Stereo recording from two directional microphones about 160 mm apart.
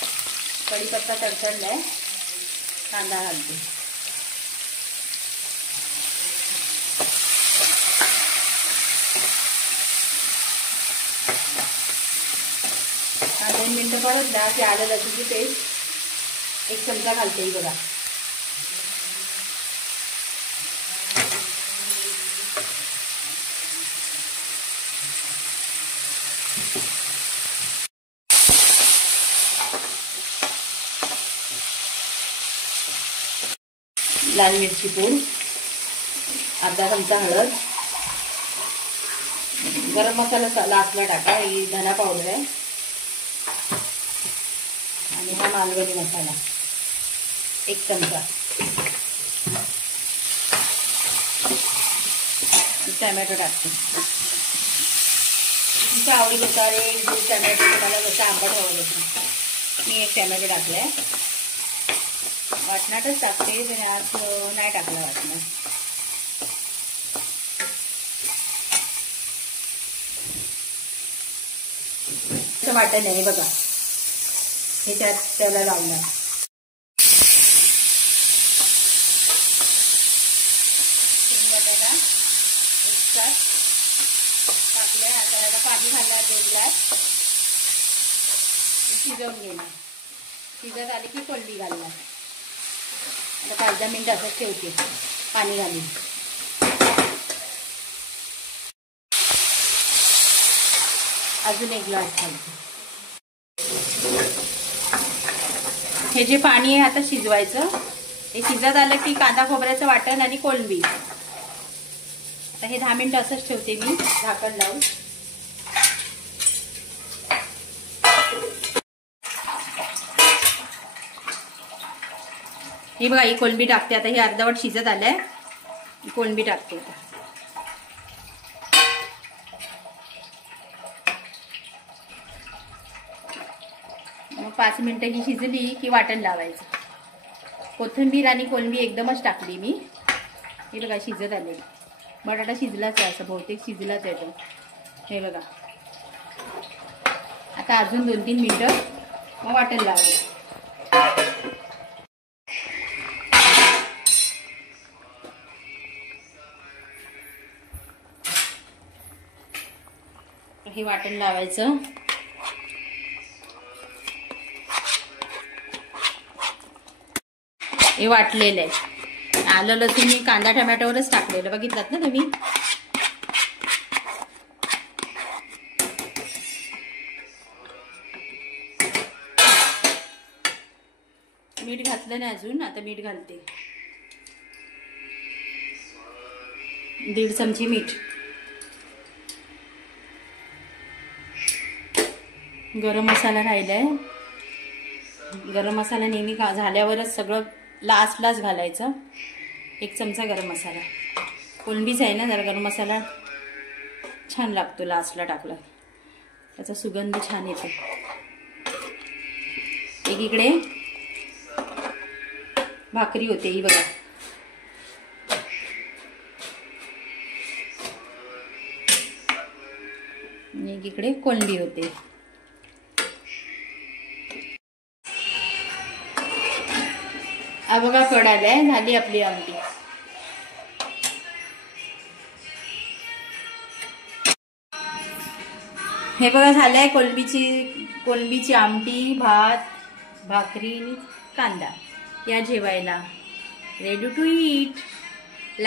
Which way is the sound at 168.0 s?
35° right (ahead or behind).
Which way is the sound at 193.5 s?
30° right (ahead or behind).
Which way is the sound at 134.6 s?
60° right (ahead or behind).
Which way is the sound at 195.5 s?
40° right (ahead or behind).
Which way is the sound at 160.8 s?
45° right (ahead or behind).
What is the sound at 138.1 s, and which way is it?
A woman's voice, 60° right (ahead or behind).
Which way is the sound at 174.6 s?
30° right (ahead or behind).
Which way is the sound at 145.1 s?
55° right (ahead or behind).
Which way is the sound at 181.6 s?
30° right (ahead or behind).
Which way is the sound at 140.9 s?
60° right (ahead or behind).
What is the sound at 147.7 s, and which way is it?
A woman's voice, 55° right (ahead or behind).